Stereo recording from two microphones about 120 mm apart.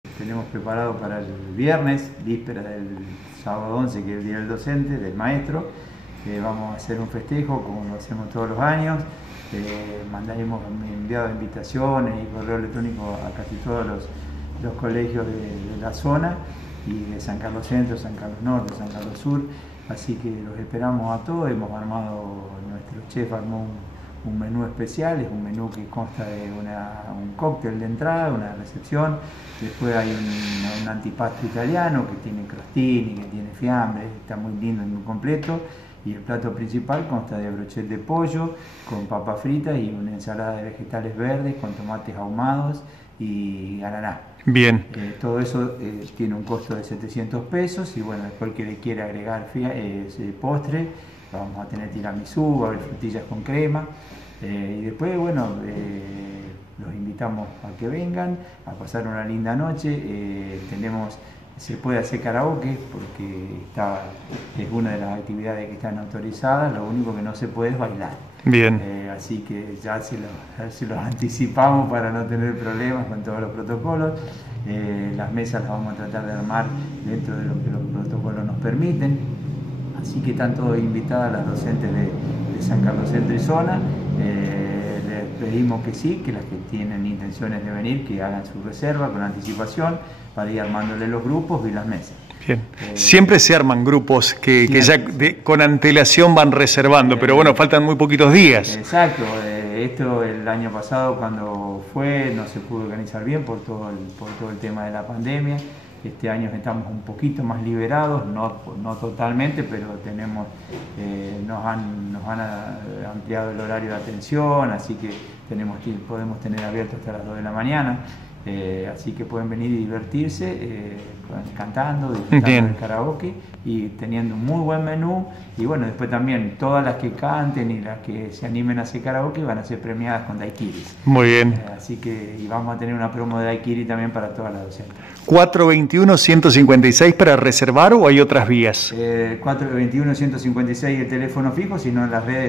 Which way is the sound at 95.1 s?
20° right (ahead or behind).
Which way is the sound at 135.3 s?
25° right (ahead or behind).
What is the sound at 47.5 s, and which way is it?
Speech, 5° right (ahead or behind).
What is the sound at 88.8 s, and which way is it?
A man's voice, 5° left (ahead or behind).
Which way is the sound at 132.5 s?
Centre (ahead or behind).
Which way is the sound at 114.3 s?
5° left (ahead or behind).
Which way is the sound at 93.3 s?
25° right (ahead or behind).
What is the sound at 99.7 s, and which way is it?
Speech, 5° left (ahead or behind).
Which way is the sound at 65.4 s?
Centre (ahead or behind).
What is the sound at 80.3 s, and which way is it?
A man's voice, 5° right (ahead or behind).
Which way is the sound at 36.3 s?
5° right (ahead or behind).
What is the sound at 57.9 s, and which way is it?
Speech, 10° right (ahead or behind).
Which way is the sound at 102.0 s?
5° right (ahead or behind).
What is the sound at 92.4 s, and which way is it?
Speech, 10° right (ahead or behind).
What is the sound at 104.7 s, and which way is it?
Speech, centre (ahead or behind).